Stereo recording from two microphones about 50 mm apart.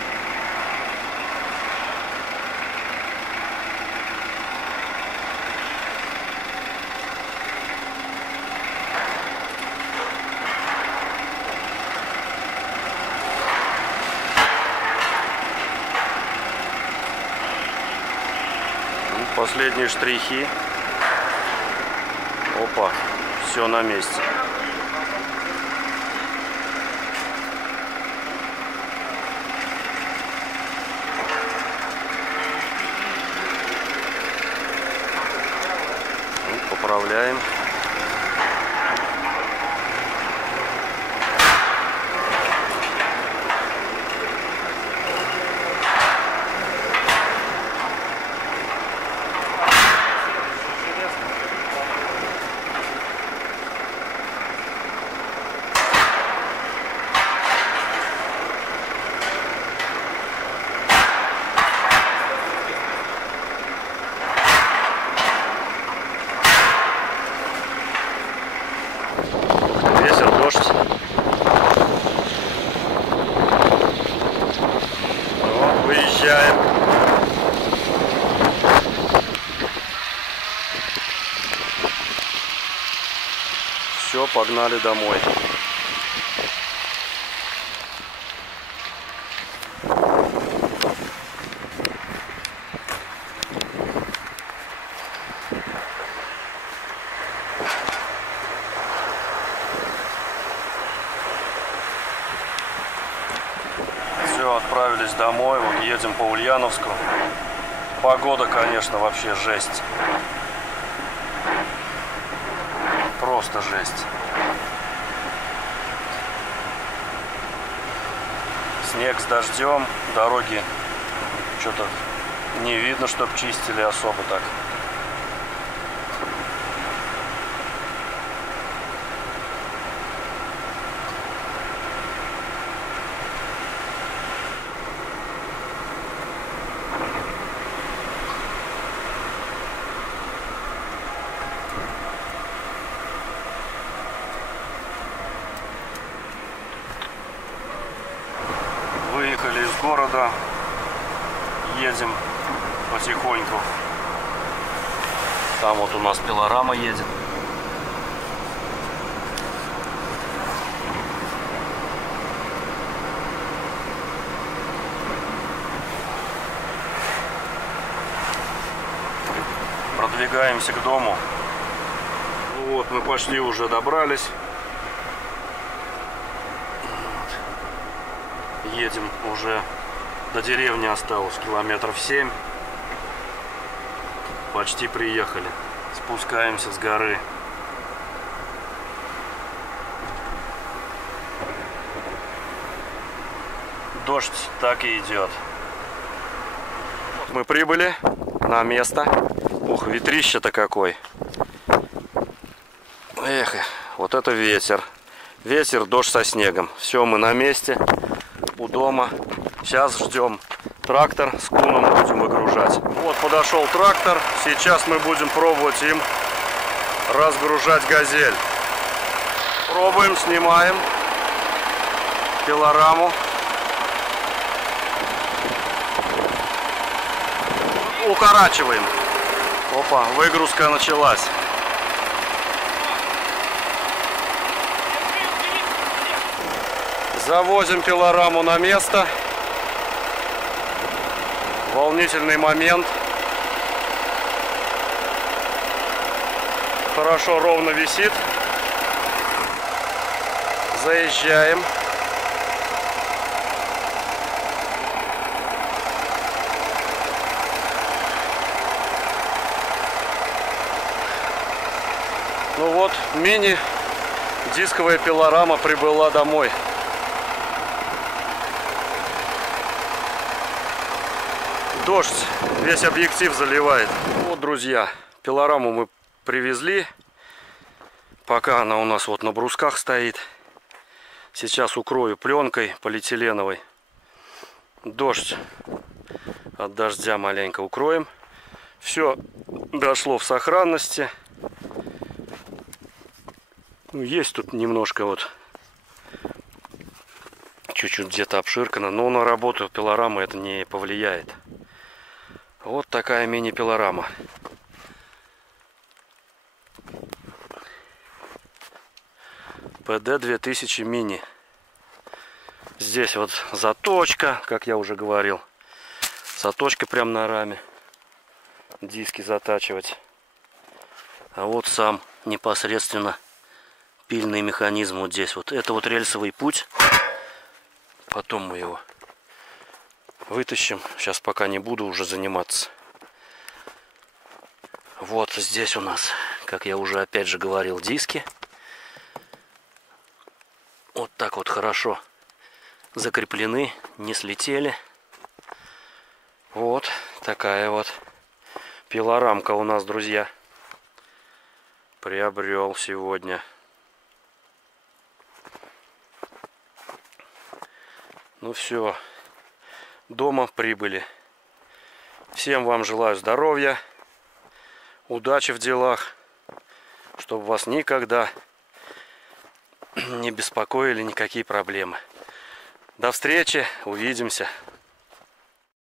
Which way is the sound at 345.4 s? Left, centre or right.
Centre.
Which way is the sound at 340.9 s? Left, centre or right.
Centre.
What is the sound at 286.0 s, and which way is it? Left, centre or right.
Speech, centre.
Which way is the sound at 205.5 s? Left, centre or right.
Centre.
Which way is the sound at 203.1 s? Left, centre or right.
Centre.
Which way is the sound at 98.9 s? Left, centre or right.
Right.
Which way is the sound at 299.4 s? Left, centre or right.
Right.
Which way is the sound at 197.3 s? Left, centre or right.
Centre.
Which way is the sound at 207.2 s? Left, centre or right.
Left.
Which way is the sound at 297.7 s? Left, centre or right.
Right.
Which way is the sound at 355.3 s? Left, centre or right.
Right.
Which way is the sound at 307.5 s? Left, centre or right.
Centre.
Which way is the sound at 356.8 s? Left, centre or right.
Right.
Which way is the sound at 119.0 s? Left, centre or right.
Centre.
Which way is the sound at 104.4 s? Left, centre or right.
Left.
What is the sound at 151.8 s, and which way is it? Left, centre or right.
Speech, centre.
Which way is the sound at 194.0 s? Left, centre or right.
Centre.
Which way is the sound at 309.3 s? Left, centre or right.
Centre.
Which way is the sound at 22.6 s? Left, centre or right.
Centre.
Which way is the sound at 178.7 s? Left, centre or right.
Centre.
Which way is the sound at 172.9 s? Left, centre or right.
Centre.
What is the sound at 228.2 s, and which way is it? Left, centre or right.
Speech, centre.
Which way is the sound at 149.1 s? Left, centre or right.
Centre.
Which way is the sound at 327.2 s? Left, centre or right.
Centre.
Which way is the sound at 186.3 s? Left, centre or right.
Centre.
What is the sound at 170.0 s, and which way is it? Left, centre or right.
Speech, centre.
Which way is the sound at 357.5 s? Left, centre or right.
Centre.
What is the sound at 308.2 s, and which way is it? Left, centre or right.
Walk, centre.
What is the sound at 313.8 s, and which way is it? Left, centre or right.
Speech, centre.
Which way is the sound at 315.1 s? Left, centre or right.
Right.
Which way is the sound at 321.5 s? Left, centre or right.
Right.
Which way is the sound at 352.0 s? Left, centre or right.
Centre.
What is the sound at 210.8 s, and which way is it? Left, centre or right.
Speech, right.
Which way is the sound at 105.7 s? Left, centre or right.
Centre.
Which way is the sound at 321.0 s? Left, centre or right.
Right.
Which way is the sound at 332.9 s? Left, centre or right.
Centre.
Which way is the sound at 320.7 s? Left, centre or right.
Right.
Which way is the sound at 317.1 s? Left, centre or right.
Right.